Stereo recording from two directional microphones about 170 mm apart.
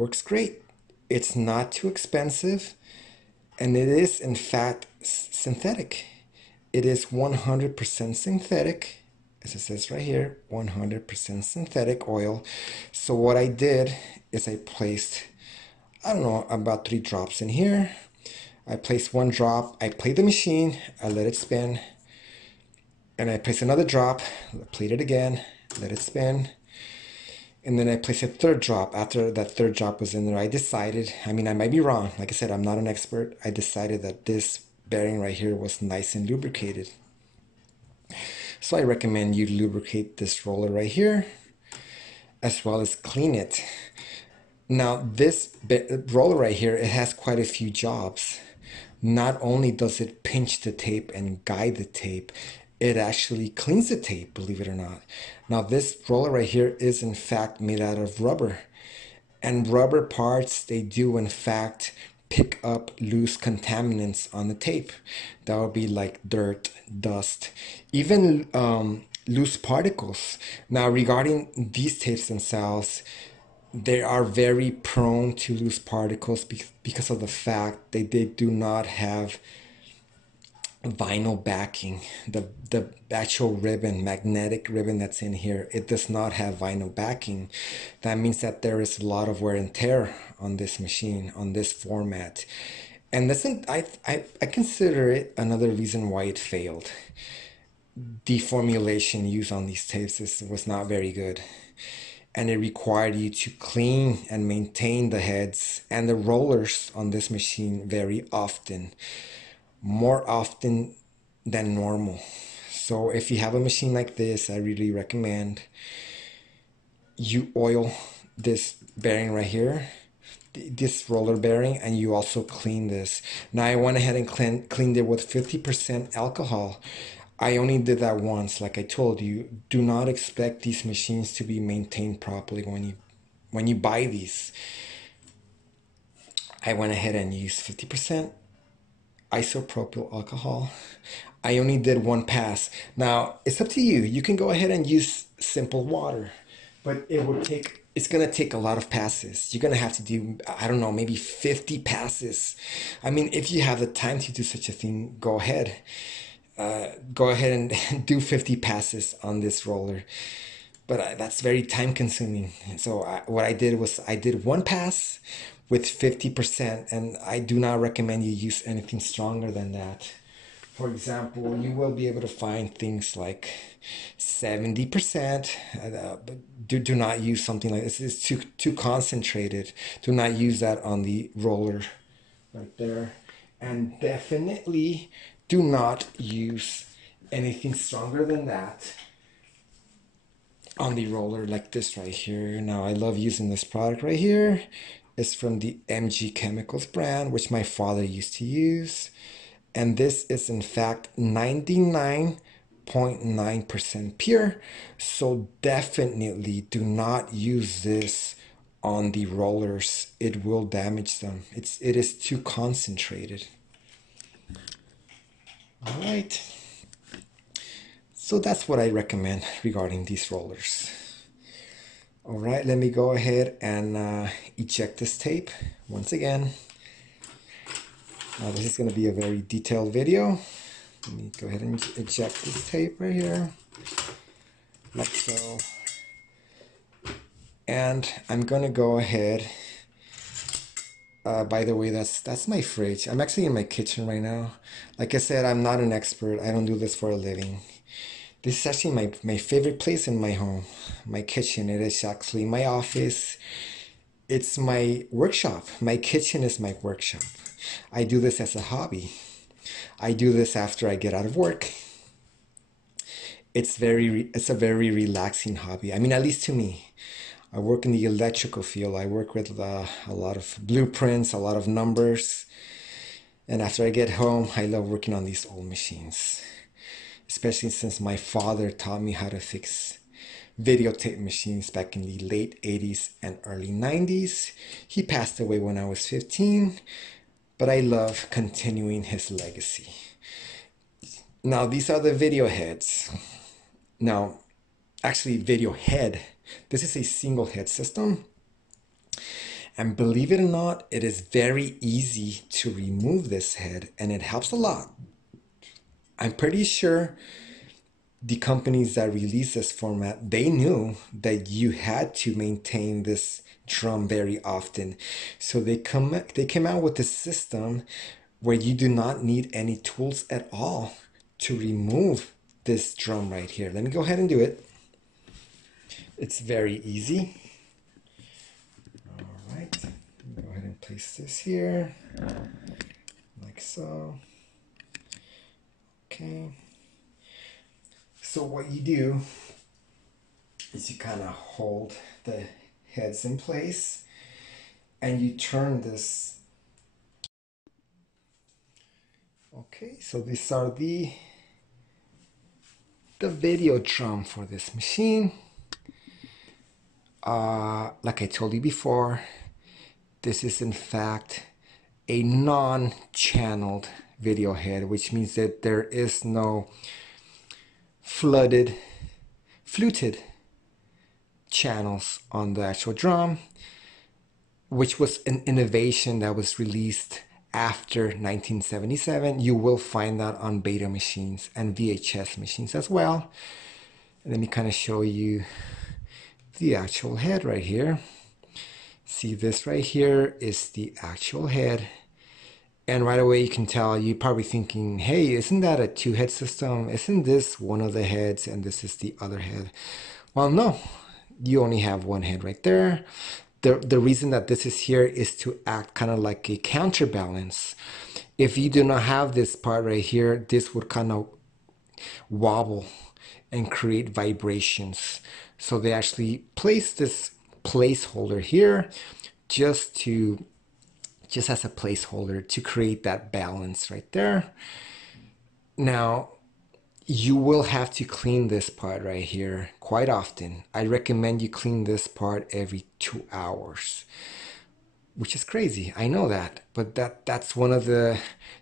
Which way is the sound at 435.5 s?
10° right (ahead or behind).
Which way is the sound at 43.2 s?
Centre (ahead or behind).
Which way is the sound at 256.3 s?
5° left (ahead or behind).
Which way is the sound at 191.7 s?
10° right (ahead or behind).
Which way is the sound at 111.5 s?
15° left (ahead or behind).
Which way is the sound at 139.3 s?
15° left (ahead or behind).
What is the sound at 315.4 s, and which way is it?
Speech, 5° left (ahead or behind).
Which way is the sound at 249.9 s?
5° left (ahead or behind).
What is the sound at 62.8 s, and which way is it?
Speech, 5° left (ahead or behind).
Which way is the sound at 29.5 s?
Centre (ahead or behind).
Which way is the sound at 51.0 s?
15° left (ahead or behind).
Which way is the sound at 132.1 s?
15° left (ahead or behind).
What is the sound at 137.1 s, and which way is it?
Speech, 15° left (ahead or behind).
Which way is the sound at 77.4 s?
15° left (ahead or behind).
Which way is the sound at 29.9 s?
15° left (ahead or behind).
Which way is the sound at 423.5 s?
5° left (ahead or behind).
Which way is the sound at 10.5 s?
5° left (ahead or behind).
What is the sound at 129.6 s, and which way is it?
Speech, 10° left (ahead or behind).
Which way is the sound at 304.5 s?
5° left (ahead or behind).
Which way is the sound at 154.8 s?
15° left (ahead or behind).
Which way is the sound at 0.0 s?
10° left (ahead or behind).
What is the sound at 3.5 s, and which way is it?
Speech, 10° left (ahead or behind).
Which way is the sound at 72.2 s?
10° left (ahead or behind).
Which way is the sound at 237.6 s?
Centre (ahead or behind).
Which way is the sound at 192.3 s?
20° left (ahead or behind).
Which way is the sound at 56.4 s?
5° right (ahead or behind).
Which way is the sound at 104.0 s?
10° left (ahead or behind).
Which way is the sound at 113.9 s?
5° left (ahead or behind).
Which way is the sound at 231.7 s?
15° right (ahead or behind).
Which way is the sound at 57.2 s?
15° left (ahead or behind).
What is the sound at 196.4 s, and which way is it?
Speech, 15° left (ahead or behind).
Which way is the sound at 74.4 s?
Centre (ahead or behind).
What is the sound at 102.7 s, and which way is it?
Speech, 20° left (ahead or behind).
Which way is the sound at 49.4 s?
5° left (ahead or behind).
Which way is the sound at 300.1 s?
5° right (ahead or behind).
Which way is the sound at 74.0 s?
15° left (ahead or behind).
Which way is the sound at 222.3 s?
5° right (ahead or behind).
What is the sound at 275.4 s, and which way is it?
Speech, 15° right (ahead or behind).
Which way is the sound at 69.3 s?
5° left (ahead or behind).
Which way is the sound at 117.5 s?
10° left (ahead or behind).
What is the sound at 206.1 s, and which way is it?
Speech, centre (ahead or behind).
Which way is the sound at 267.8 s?
Centre (ahead or behind).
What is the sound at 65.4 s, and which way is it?
Speech, 20° left (ahead or behind).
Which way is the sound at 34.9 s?
5° left (ahead or behind).